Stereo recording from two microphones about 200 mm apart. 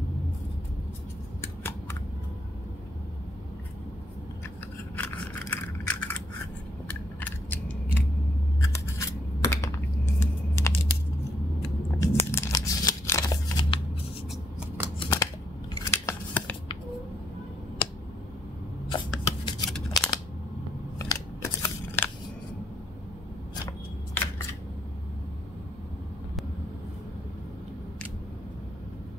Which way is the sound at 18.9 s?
25° left (ahead or behind).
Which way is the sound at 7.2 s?
10° left (ahead or behind).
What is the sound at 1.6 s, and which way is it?
Typing, 10° left (ahead or behind).